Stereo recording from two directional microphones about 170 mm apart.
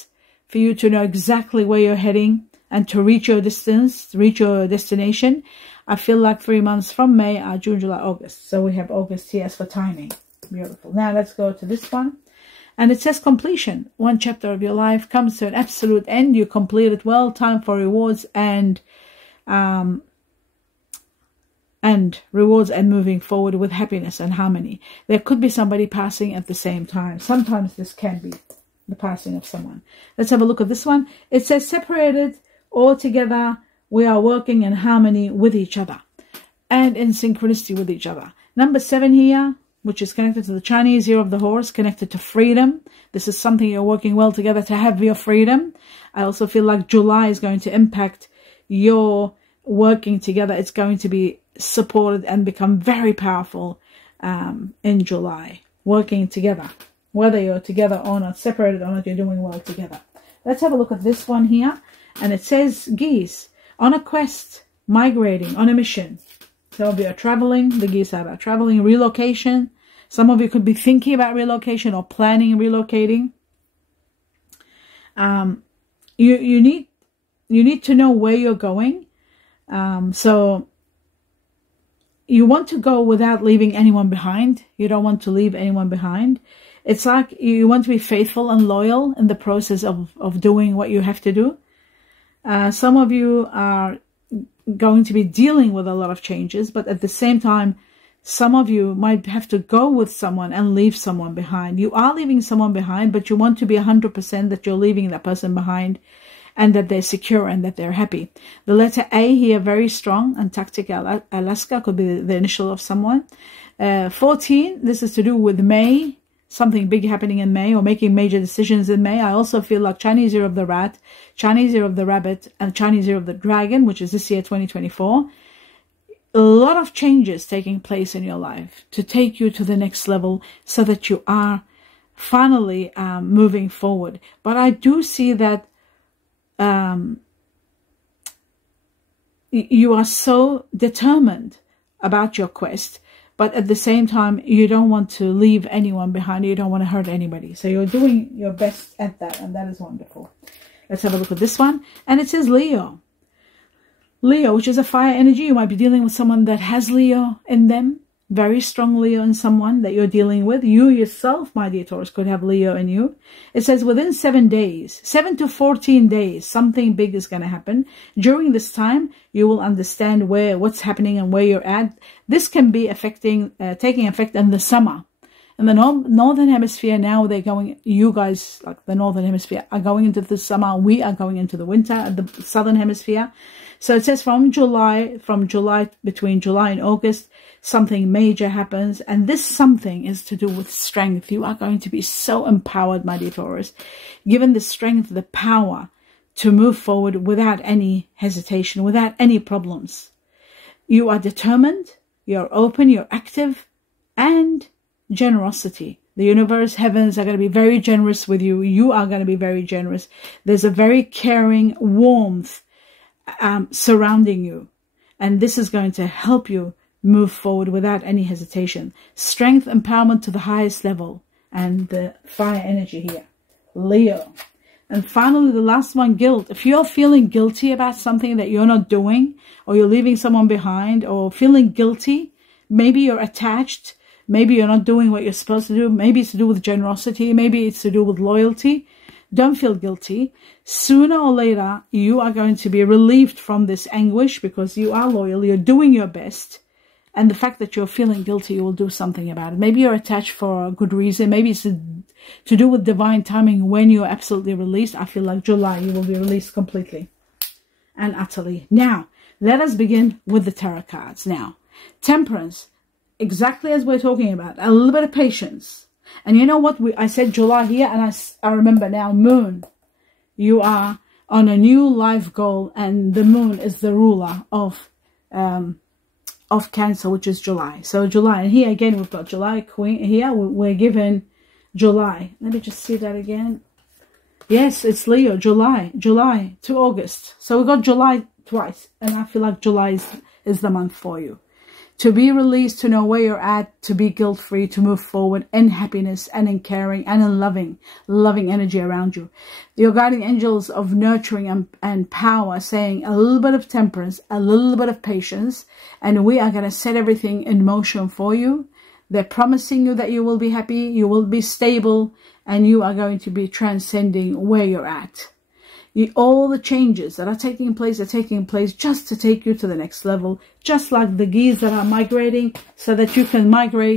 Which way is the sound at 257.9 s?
45° left (ahead or behind).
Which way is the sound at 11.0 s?
20° left (ahead or behind).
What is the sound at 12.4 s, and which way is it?
Speech, 40° left (ahead or behind).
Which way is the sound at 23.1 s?
40° left (ahead or behind).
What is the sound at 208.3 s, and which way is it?
Speech, 40° left (ahead or behind).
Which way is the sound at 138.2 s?
40° left (ahead or behind).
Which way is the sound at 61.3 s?
15° left (ahead or behind).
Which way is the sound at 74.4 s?
35° left (ahead or behind).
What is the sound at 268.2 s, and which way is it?
A woman's voice, 30° left (ahead or behind).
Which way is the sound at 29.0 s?
30° left (ahead or behind).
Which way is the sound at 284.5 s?
45° left (ahead or behind).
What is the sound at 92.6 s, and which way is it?
Speech, 35° left (ahead or behind).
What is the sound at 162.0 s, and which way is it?
A woman's voice, 35° left (ahead or behind).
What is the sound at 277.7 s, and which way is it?
Speech, 25° left (ahead or behind).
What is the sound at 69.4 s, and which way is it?
Speech, 35° left (ahead or behind).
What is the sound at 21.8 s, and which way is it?
Speech, 40° left (ahead or behind).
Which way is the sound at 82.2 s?
35° left (ahead or behind).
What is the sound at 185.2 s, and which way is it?
Speech, 40° left (ahead or behind).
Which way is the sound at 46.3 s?
35° left (ahead or behind).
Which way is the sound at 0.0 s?
40° left (ahead or behind).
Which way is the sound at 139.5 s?
35° left (ahead or behind).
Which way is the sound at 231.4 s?
40° left (ahead or behind).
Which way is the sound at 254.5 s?
40° left (ahead or behind).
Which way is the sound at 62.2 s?
40° left (ahead or behind).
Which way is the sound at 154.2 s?
40° left (ahead or behind).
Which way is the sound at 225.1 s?
40° left (ahead or behind).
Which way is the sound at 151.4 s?
40° left (ahead or behind).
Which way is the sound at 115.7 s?
40° left (ahead or behind).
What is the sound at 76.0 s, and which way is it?
Speech, 35° left (ahead or behind).